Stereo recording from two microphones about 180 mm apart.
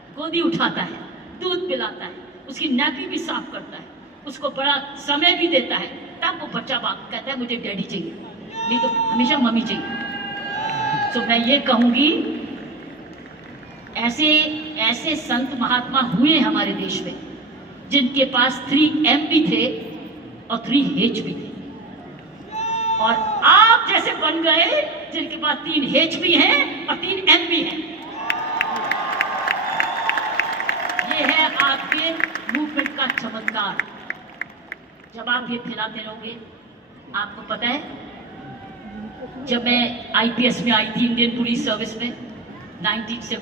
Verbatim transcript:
गोदी उठाता है, दूध पिलाता है, उसकी नैपी भी साफ करता है, उसको बड़ा समय भी देता है, तब वो बच्चा बाप कहता है मुझे डैडी चाहिए, नहीं तो हमेशा मम्मी चाहिए। तो मैं ये कहूँगी ऐसे ऐसे संत महात्मा हुए हमारे देश में जिनके पास थ्री एम भी थे और थ्री एच भी थे, और आप जैसे बन गए जिनके पास तीन एच भी हैं और तीन एम भी हैं। ये है आपके मूवमेंट का चमत्कार। जब आप ये फैलाते रहोगे, आपको पता है जब मैं आई पी एस में आई थी, इंडियन पुलिस सर्विस में नाइनटीन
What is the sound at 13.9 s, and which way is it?
A woman's voice, 15° right (ahead or behind).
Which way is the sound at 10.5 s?
35° left (ahead or behind).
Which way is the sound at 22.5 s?
35° left (ahead or behind).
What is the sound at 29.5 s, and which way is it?
Crowd, 65° left (ahead or behind).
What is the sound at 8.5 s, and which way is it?
Speech, 35° left (ahead or behind).